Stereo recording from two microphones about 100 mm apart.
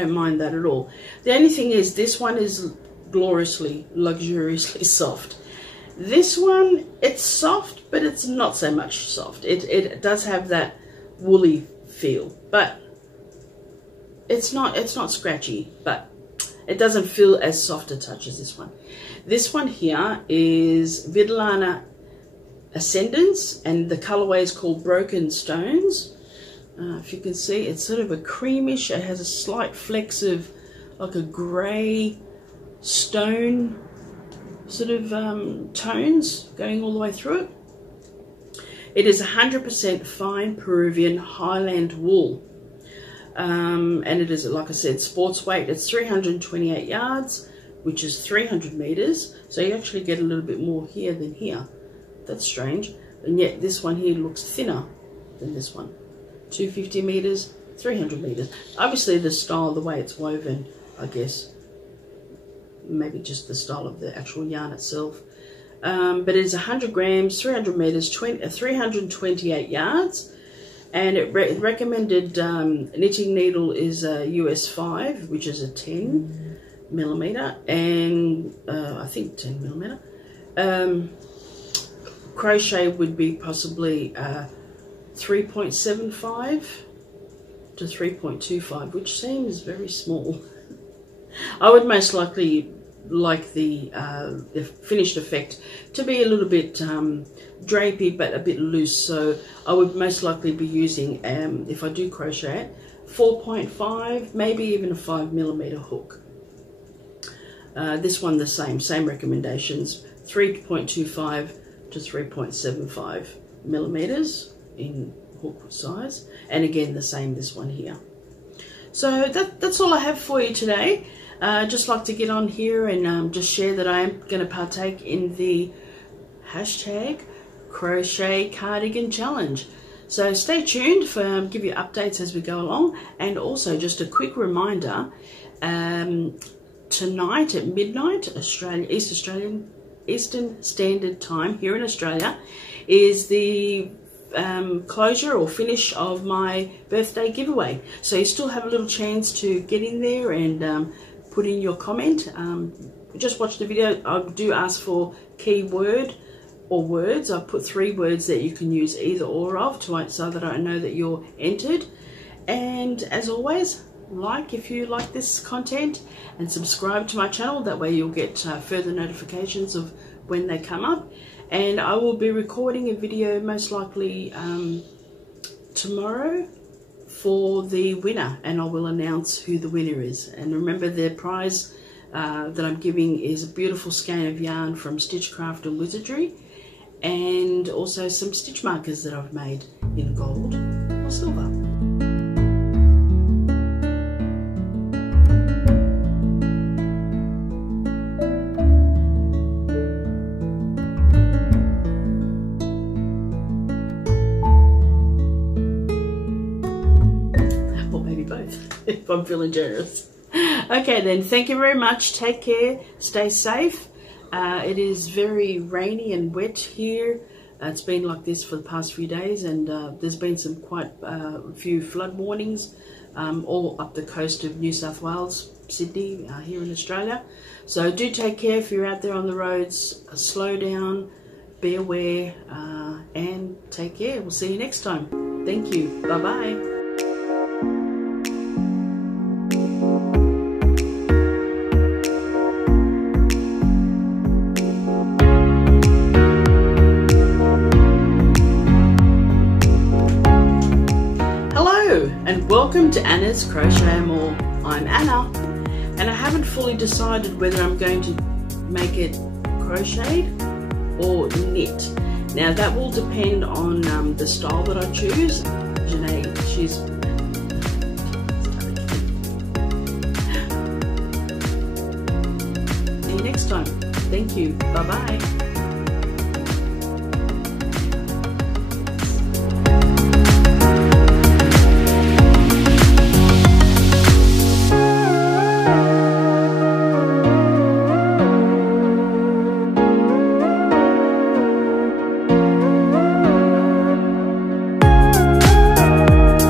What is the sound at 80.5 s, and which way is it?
Speech, 15° left (ahead or behind).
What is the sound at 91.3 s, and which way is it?
A man's voice, 15° left (ahead or behind).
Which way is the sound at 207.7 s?
15° left (ahead or behind).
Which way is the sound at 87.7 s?
15° left (ahead or behind).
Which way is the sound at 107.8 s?
15° left (ahead or behind).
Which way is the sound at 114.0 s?
15° left (ahead or behind).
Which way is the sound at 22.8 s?
5° left (ahead or behind).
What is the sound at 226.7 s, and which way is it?
Speech, 15° left (ahead or behind).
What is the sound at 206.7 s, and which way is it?
Music, centre (ahead or behind).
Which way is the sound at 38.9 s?
15° left (ahead or behind).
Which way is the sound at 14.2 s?
10° left (ahead or behind).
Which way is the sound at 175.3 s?
15° left (ahead or behind).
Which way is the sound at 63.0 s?
15° left (ahead or behind).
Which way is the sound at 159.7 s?
15° left (ahead or behind).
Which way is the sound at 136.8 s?
15° left (ahead or behind).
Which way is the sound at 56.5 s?
15° left (ahead or behind).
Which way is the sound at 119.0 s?
20° left (ahead or behind).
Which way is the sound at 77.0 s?
15° left (ahead or behind).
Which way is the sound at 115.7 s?
15° left (ahead or behind).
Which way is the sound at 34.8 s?
5° left (ahead or behind).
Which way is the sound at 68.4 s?
15° left (ahead or behind).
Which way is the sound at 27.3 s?
5° left (ahead or behind).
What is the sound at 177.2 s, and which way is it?
Speech, 15° left (ahead or behind).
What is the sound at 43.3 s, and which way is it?
Speech, 20° left (ahead or behind).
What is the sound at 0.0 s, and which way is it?
Speech, 15° left (ahead or behind).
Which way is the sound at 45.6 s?
15° left (ahead or behind).